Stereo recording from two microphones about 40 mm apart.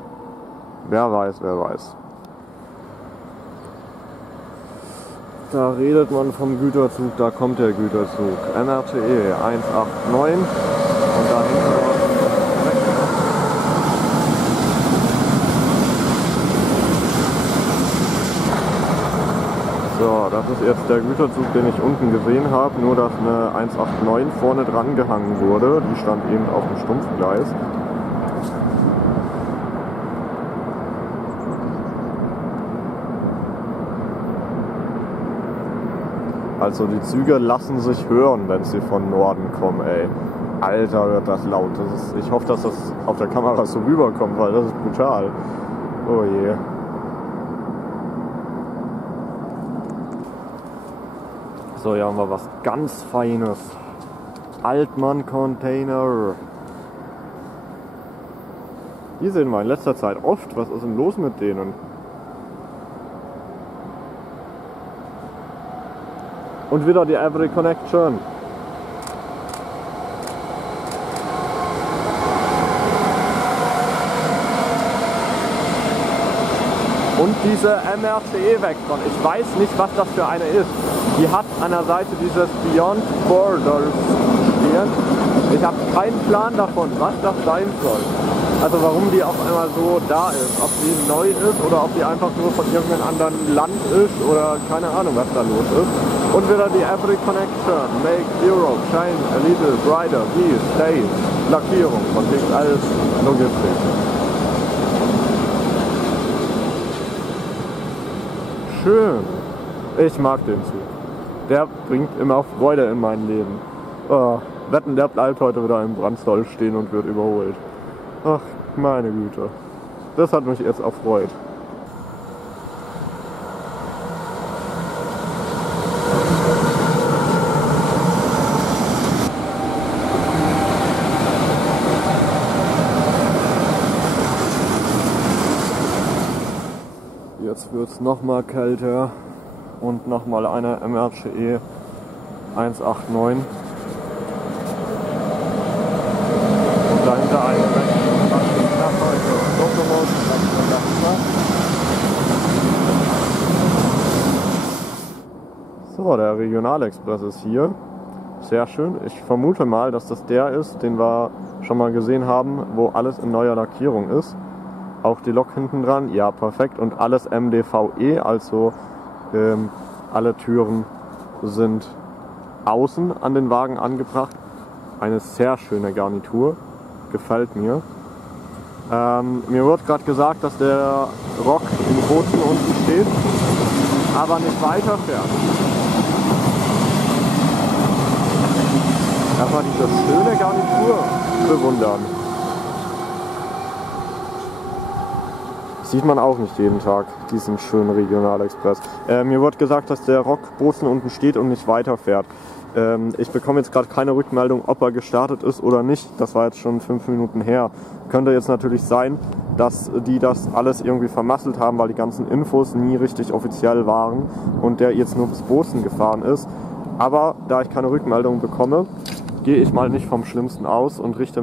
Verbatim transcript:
Wer weiß, wer weiß. Da redet man vom Güterzug, da kommt der Güterzug. M R T E eins acht neun und dahinter so, das ist jetzt der Güterzug, den ich unten gesehen habe, nur dass eine eins acht neun vorne dran gehangen wurde. Die stand eben auf dem Stumpfgleis. Also die Züge lassen sich hören, wenn sie von Norden kommen, ey. Alter, wird das laut. Das ist, ich hoffe, dass das auf der Kamera so rüberkommt, weil das ist brutal. Oh je. So, hier haben wir was ganz Feines. Altmann-Container. Die sehen wir in letzter Zeit oft. Was ist denn los mit denen? Und wieder die Every Connection. Und diese M R T E-Vectron. Ich weiß nicht, was das für eine ist. Die hat an der Seite dieses Beyond Borders stehen. Ich habe keinen Plan davon, was das sein soll. Also warum die auf einmal so da ist. Ob die neu ist oder ob die einfach nur von irgendeinem anderen Land ist oder keine Ahnung, was da los ist. Und wieder die Every Connection. Make Europe shine a little brighter. Please stay. Lackierung von T X L Logistik. Schön. Ich mag den Zug. Der bringt immer Freude in mein Leben. Oh, wetten, der bleibt heute wieder im Brandstall stehen und wird überholt. Ach, meine Güte. Das hat mich jetzt erfreut. Jetzt wird es nochmal kälter und nochmal eine M R T E eins acht neun. Und dahinter eine So, der Regionalexpress ist hier. Sehr schön. Ich vermute mal, dass das der ist, den wir schon mal gesehen haben, wo alles in neuer Lackierung ist. Auch die Lok hinten dran, ja perfekt. Und alles M D V E, also ähm, alle Türen sind außen an den Wagen angebracht. Eine sehr schöne Garnitur, gefällt mir. Ähm, mir wird gerade gesagt, dass der Rock in Bozen unten steht, aber nicht weiter fährt. Erstmal diese schöne Garnitur bewundern. Sieht man auch nicht jeden Tag, diesen schönen Regionalexpress. Äh, mir wird gesagt, dass der Rock Bozen unten steht und nicht weiterfährt. Ähm, ich bekomme jetzt gerade keine Rückmeldung, ob er gestartet ist oder nicht. Das war jetzt schon fünf Minuten her. Könnte jetzt natürlich sein, dass die das alles irgendwie vermasselt haben, weil die ganzen Infos nie richtig offiziell waren und der jetzt nur bis Bozen gefahren ist. Aber da ich keine Rückmeldung bekomme, gehe ich mal nicht vom Schlimmsten aus und richte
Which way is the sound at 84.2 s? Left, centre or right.
Left.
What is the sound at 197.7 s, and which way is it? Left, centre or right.
Speech, left.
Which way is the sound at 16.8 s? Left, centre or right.
Right.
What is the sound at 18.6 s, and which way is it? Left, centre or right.
Vehicle, centre.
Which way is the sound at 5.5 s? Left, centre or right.
Right.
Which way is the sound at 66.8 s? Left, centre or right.
Right.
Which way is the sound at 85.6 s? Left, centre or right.
Centre.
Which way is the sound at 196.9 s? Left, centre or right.
Left.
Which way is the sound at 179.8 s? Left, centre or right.
Centre.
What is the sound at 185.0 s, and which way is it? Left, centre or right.
Vehicle, centre.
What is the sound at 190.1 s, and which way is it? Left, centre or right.
Speech, centre.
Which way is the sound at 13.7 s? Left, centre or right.
Centre.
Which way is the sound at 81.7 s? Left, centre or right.
Centre.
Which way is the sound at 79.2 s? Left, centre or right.
Centre.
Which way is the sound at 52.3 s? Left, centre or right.
Right.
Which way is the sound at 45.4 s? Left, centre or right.
Centre.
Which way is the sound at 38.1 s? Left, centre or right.
Left.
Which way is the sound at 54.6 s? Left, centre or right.
Centre.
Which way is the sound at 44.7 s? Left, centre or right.
Centre.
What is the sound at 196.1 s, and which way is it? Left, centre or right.
Speech, left.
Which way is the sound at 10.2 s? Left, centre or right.
Centre.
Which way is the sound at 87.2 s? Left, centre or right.
Centre.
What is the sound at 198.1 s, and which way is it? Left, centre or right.
Speech, left.